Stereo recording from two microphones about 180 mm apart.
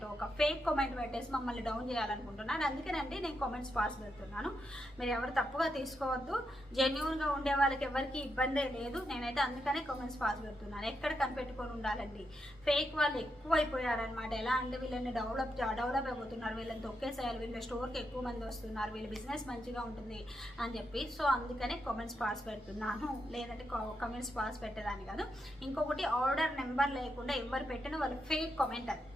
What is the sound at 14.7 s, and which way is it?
A woman's voice, centre (ahead or behind).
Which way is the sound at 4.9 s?
Centre (ahead or behind).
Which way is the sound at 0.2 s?
5° left (ahead or behind).